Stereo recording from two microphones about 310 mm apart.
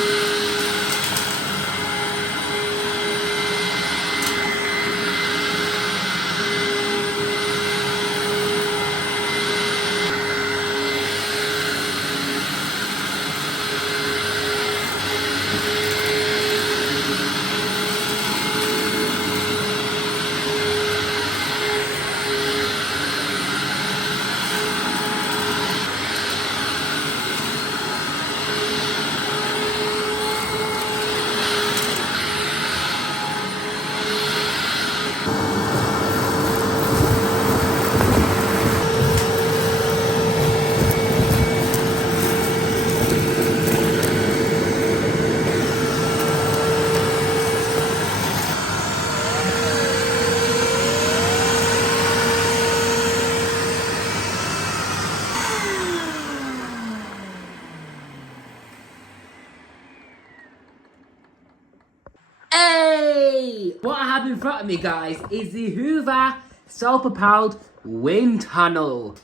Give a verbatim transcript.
What I have in front of me, guys, is the Hoover self-propelled wind tunnel.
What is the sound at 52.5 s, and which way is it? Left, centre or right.
Vacuum cleaner, centre.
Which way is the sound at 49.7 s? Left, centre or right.
Left.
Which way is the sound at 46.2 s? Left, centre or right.
Centre.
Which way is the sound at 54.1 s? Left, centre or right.
Centre.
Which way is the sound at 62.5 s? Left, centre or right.
Centre.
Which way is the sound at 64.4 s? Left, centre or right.
Centre.